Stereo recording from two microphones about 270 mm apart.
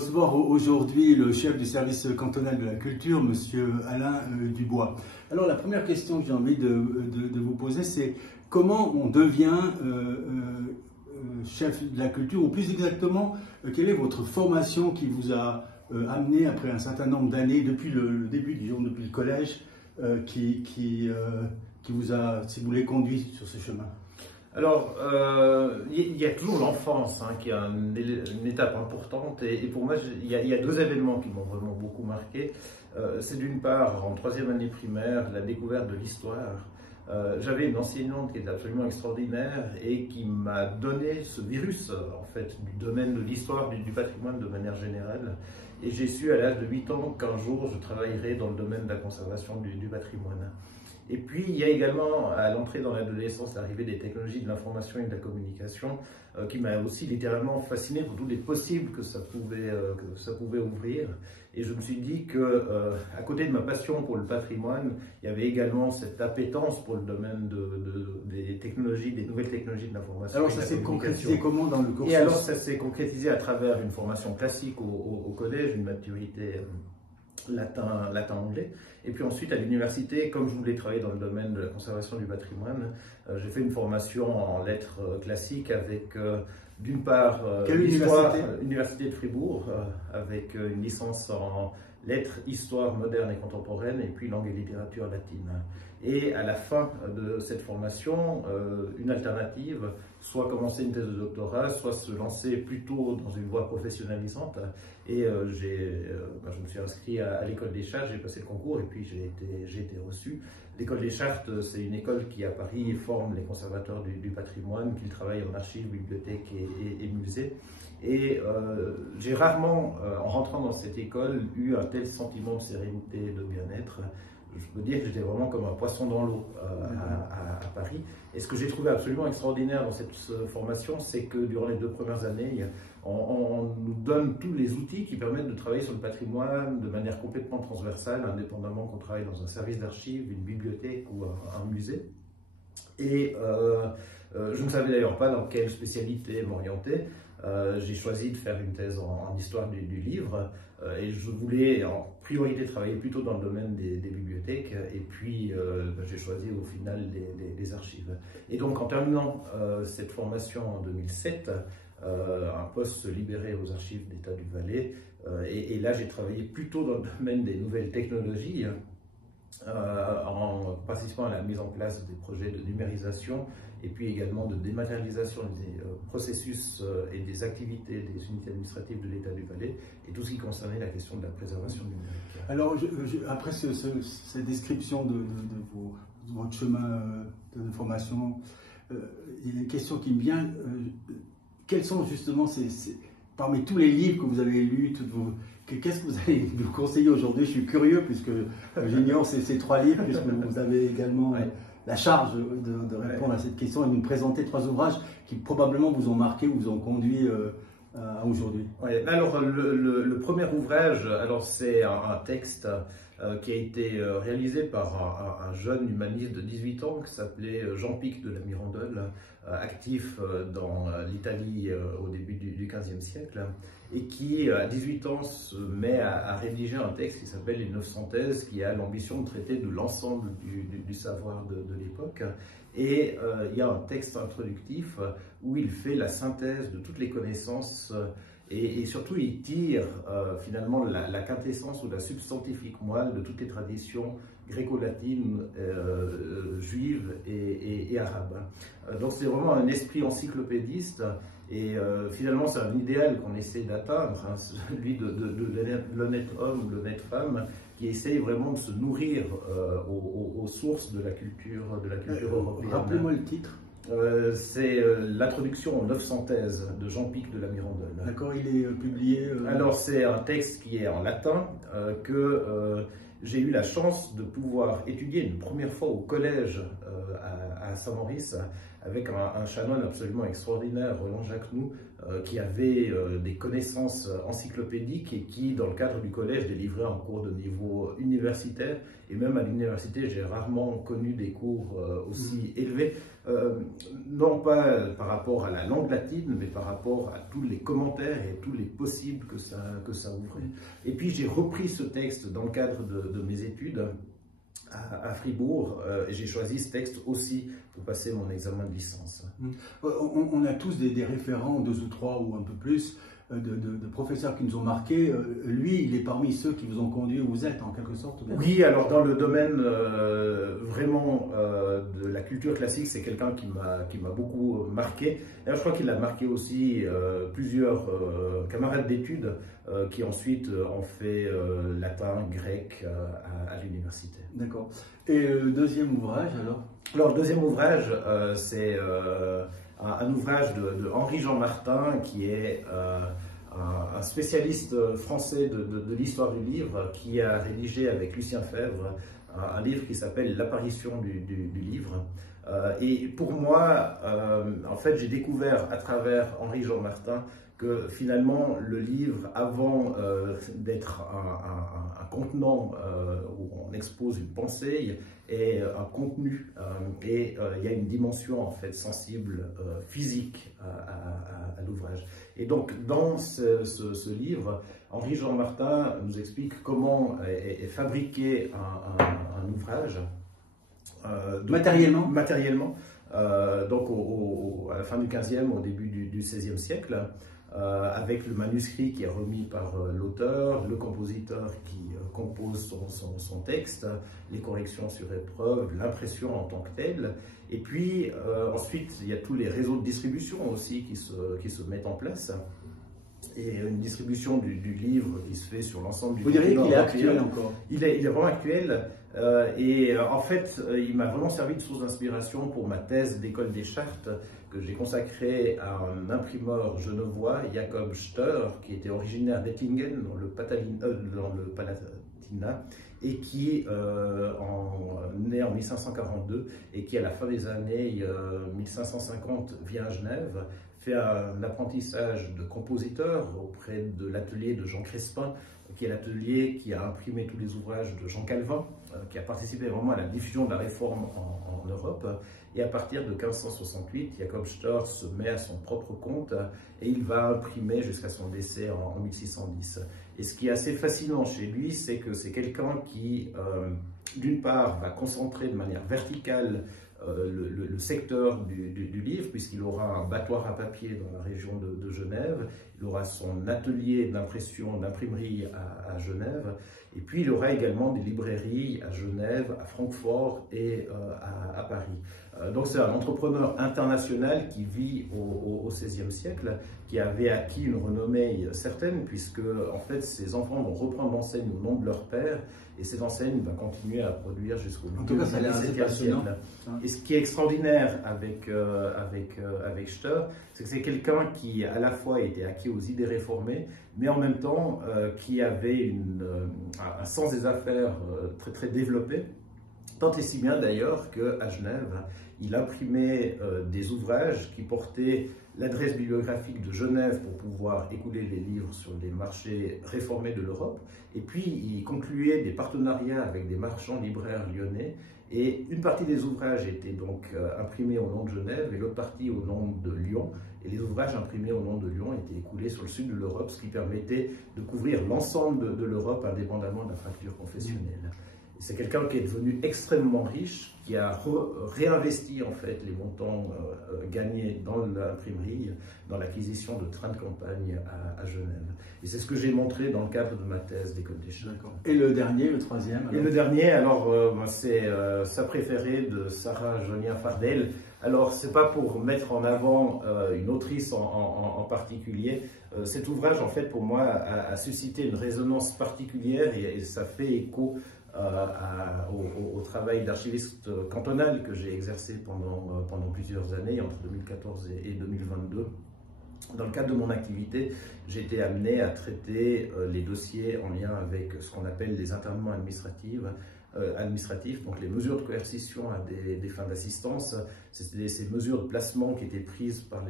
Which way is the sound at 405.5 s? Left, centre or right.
Centre.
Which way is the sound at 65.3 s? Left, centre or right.
Centre.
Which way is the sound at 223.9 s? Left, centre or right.
Centre.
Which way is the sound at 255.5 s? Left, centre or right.
Centre.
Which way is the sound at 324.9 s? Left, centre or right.
Centre.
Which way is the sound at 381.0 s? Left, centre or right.
Centre.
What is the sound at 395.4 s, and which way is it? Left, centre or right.
A man's voice, centre.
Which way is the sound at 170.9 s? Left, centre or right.
Centre.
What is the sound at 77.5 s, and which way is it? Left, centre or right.
A man's voice, centre.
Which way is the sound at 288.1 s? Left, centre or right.
Centre.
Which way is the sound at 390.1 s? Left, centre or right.
Centre.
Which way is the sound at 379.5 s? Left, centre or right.
Centre.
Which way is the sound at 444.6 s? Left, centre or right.
Centre.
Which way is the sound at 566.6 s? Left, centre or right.
Centre.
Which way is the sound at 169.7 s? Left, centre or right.
Centre.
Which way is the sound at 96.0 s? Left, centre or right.
Centre.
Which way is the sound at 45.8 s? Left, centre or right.
Centre.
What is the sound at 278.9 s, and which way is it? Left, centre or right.
Speech, centre.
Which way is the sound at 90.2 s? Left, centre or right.
Centre.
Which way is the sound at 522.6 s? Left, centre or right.
Centre.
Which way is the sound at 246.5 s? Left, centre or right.
Centre.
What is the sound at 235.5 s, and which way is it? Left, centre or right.
Speech, centre.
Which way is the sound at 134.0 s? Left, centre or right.
Centre.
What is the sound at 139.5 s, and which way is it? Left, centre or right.
Speech, centre.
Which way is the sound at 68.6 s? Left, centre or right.
Centre.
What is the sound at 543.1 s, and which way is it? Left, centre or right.
Speech, centre.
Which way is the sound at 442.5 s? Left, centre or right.
Centre.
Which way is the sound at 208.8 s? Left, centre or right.
Centre.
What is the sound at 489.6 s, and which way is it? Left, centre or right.
Speech, centre.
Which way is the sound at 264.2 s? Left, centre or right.
Centre.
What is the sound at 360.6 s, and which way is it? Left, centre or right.
Speech, centre.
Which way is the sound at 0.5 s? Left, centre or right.
Centre.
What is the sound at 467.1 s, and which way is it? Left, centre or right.
Speech, centre.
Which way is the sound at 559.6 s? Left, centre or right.
Centre.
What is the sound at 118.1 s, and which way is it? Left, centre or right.
A man's voice, centre.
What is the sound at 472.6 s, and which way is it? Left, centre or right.
Speech, centre.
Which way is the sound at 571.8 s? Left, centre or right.
Centre.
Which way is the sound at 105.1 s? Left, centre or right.
Centre.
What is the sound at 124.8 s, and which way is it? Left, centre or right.
A man's voice, centre.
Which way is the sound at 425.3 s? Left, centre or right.
Centre.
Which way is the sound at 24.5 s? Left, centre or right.
Centre.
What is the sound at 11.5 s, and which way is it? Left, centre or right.
A man's voice, centre.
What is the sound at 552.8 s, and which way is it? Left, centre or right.
Speech, centre.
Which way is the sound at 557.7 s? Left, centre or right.
Centre.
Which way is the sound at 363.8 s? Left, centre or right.
Centre.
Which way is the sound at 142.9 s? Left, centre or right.
Centre.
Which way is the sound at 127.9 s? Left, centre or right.
Centre.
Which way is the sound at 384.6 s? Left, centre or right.
Centre.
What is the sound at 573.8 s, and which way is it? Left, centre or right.
Speech, centre.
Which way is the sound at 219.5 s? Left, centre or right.
Centre.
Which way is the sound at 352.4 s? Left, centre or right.
Centre.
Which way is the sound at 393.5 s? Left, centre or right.
Centre.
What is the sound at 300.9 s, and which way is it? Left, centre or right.
Speech, centre.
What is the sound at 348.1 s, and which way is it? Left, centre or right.
Speech, centre.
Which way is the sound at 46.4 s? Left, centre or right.
Centre.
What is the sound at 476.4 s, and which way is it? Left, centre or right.
Speech, centre.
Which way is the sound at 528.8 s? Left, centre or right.
Centre.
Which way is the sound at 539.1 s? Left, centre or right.
Centre.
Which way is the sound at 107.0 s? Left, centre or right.
Centre.